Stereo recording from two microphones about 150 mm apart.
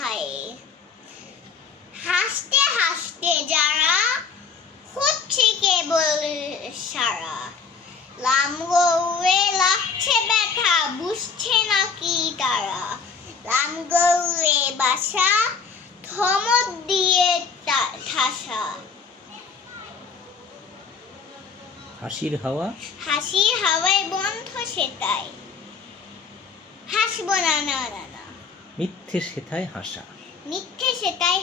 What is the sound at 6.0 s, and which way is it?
Child singing, centre (ahead or behind).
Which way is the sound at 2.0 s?
10° right (ahead or behind).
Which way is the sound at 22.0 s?
5° right (ahead or behind).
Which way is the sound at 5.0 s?
Centre (ahead or behind).